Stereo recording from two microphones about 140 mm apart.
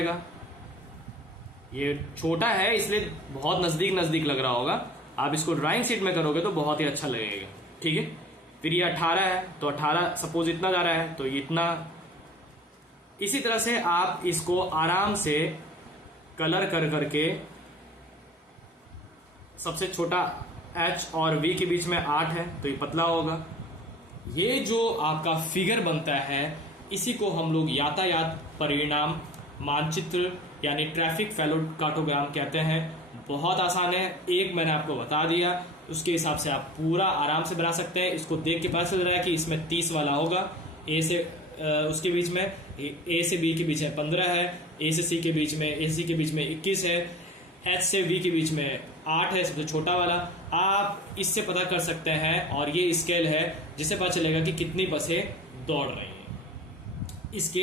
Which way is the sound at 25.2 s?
60° left (ahead or behind).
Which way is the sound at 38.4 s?
50° left (ahead or behind).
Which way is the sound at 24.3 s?
30° left (ahead or behind).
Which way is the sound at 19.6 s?
10° left (ahead or behind).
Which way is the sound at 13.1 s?
15° left (ahead or behind).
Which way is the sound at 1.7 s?
10° left (ahead or behind).